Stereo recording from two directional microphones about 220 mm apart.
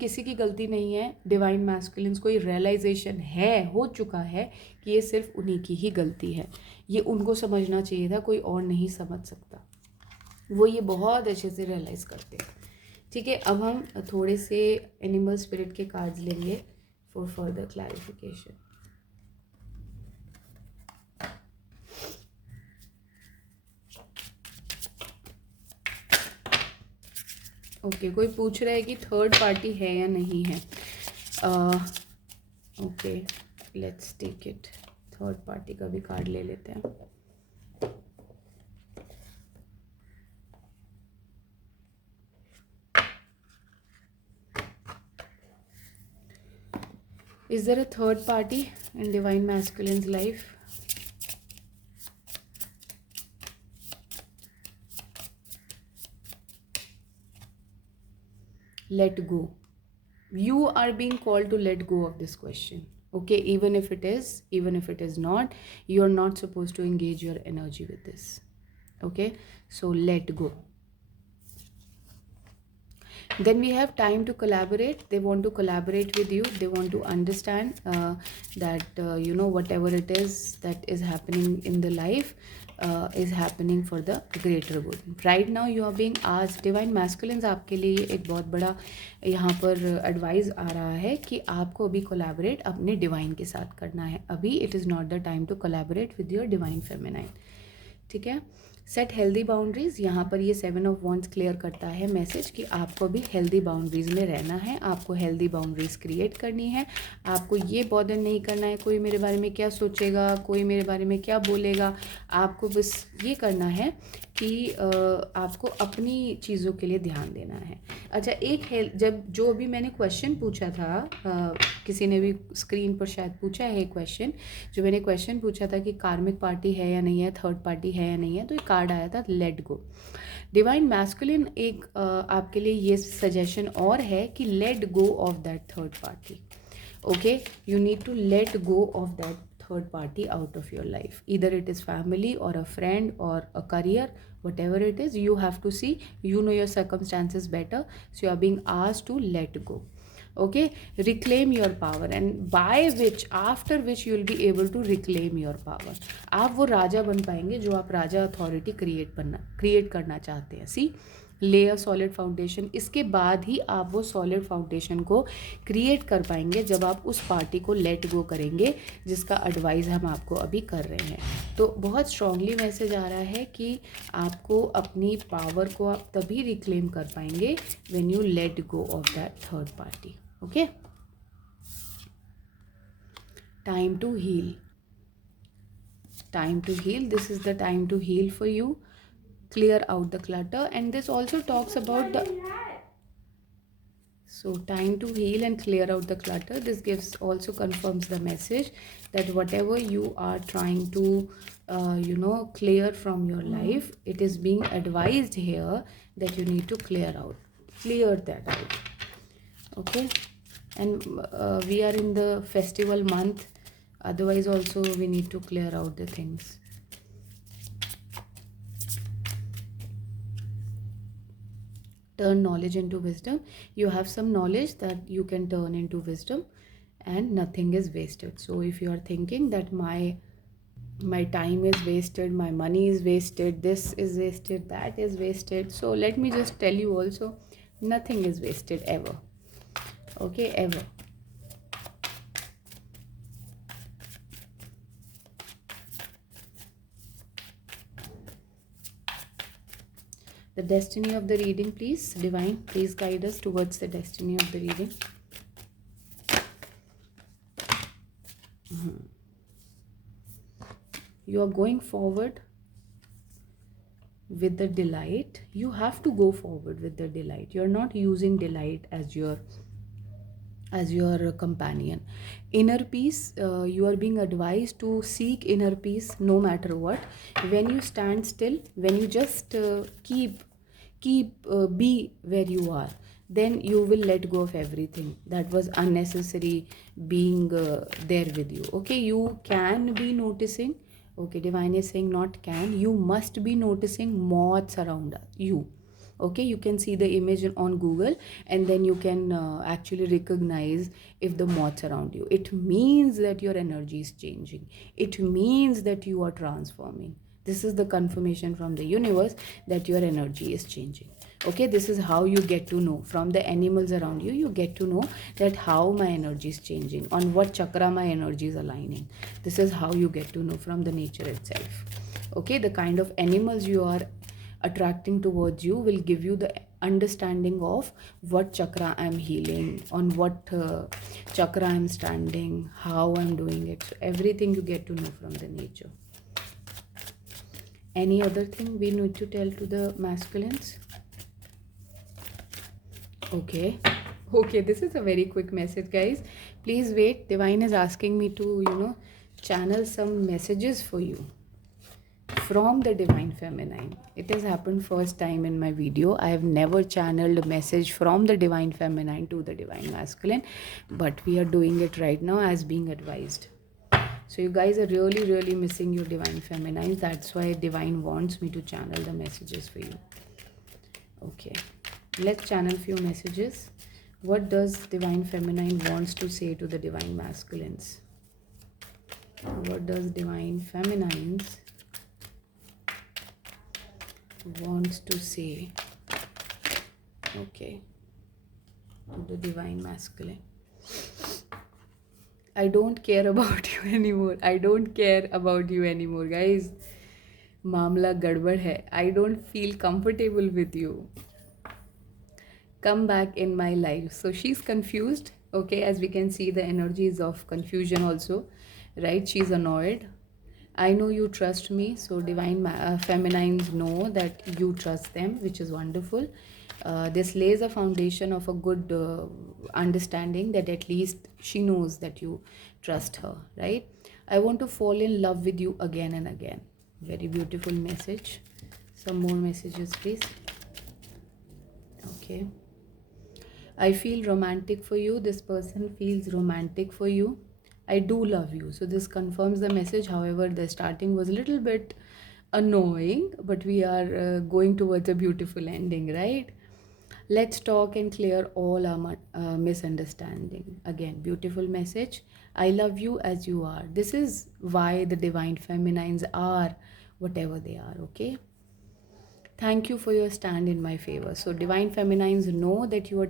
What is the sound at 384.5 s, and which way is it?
Speech, 35° right (ahead or behind).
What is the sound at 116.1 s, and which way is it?
A woman's voice, 45° right (ahead or behind).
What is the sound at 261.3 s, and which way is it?
Speech, 45° right (ahead or behind).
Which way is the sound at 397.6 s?
40° right (ahead or behind).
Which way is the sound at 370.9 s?
40° right (ahead or behind).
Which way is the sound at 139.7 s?
30° right (ahead or behind).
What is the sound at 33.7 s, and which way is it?
Speech, 40° right (ahead or behind).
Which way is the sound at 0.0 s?
40° right (ahead or behind).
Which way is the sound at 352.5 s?
35° right (ahead or behind).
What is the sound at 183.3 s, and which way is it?
A woman's voice, 40° right (ahead or behind).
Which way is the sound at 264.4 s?
40° right (ahead or behind).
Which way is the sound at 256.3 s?
35° right (ahead or behind).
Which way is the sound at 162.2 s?
45° right (ahead or behind).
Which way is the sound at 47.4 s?
35° right (ahead or behind).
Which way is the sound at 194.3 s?
35° right (ahead or behind).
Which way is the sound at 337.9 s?
40° right (ahead or behind).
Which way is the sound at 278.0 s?
40° right (ahead or behind).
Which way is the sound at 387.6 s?
35° right (ahead or behind).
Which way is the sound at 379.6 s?
35° right (ahead or behind).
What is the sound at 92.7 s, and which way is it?
A woman's voice, 40° right (ahead or behind).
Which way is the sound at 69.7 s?
50° right (ahead or behind).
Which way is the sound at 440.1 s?
45° right (ahead or behind).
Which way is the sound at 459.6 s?
40° right (ahead or behind).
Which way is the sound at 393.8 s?
45° right (ahead or behind).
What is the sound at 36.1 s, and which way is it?
Speech, 40° right (ahead or behind).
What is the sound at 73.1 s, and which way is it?
A woman's voice, 45° right (ahead or behind).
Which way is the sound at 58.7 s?
40° right (ahead or behind).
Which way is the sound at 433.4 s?
40° right (ahead or behind).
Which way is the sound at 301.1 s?
40° right (ahead or behind).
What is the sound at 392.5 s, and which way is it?
Speech, 40° right (ahead or behind).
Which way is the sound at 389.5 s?
40° right (ahead or behind).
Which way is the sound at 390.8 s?
45° right (ahead or behind).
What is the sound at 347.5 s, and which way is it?
Speech, 35° right (ahead or behind).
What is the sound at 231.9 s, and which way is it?
Speech, 35° right (ahead or behind).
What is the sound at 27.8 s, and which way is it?
Speech, 45° right (ahead or behind).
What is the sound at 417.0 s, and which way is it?
A woman's voice, 40° right (ahead or behind).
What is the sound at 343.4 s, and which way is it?
Speech, 40° right (ahead or behind).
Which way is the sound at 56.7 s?
35° right (ahead or behind).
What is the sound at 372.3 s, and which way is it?
Speech, 40° right (ahead or behind).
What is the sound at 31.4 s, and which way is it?
Speech, 45° right (ahead or behind).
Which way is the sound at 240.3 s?
40° right (ahead or behind).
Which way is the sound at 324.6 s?
40° right (ahead or behind).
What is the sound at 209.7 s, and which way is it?
Speech, 30° right (ahead or behind).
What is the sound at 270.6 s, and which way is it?
Speech, 40° right (ahead or behind).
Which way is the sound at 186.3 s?
40° right (ahead or behind).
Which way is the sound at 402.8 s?
40° right (ahead or behind).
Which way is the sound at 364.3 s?
40° right (ahead or behind).